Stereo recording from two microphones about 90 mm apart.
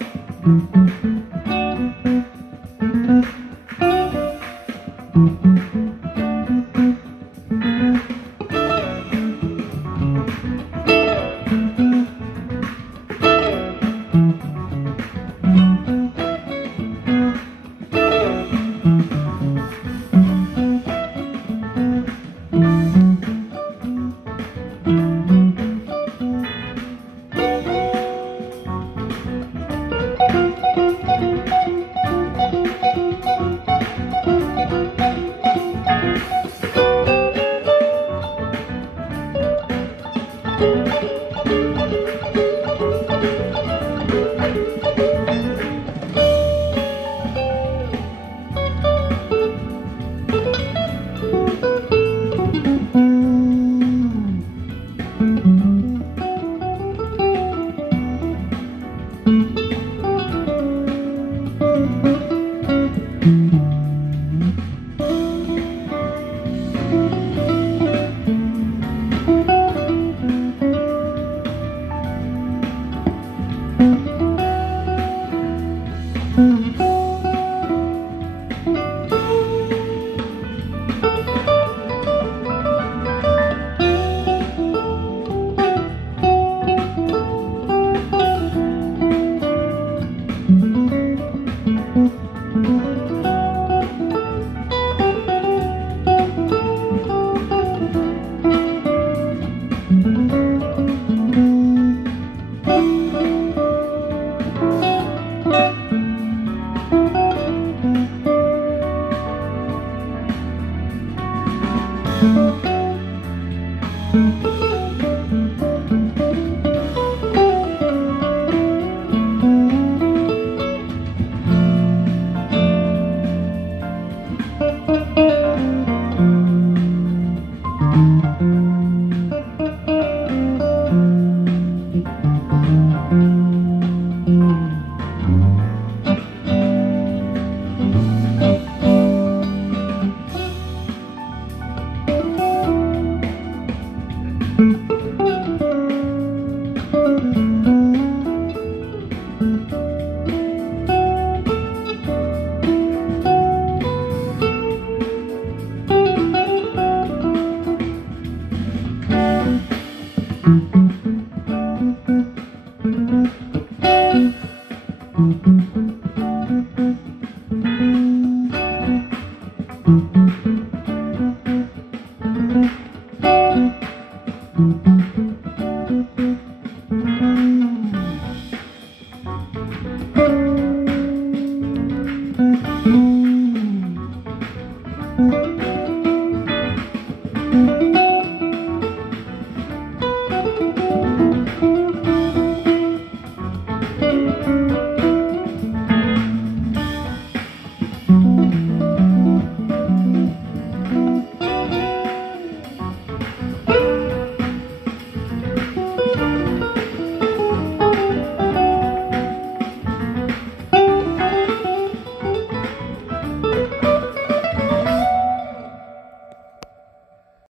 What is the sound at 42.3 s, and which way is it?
Music, 40° left (ahead or behind).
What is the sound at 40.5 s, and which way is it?
Music, 45° left (ahead or behind).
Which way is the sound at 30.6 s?
35° left (ahead or behind).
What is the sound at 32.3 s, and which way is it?
Music, 45° left (ahead or behind).